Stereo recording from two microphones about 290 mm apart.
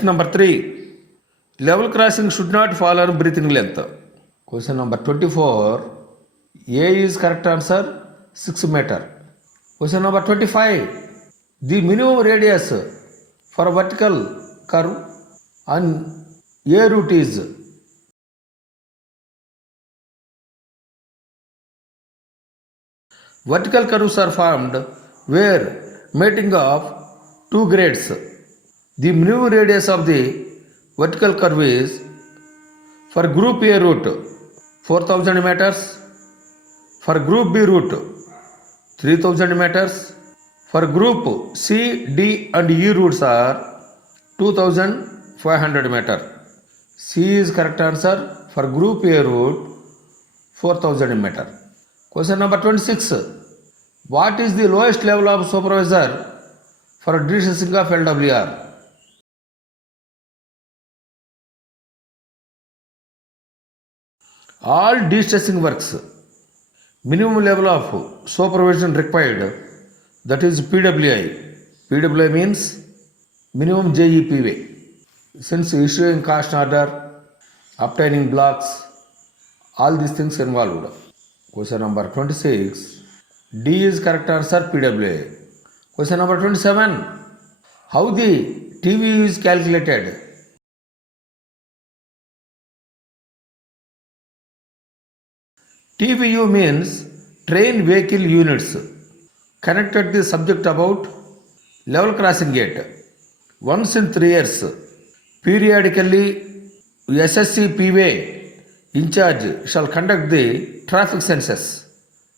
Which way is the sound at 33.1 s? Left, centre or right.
Centre.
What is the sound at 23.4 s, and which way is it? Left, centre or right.
A man's voice, centre.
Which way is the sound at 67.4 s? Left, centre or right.
Centre.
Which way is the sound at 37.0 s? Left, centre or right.
Centre.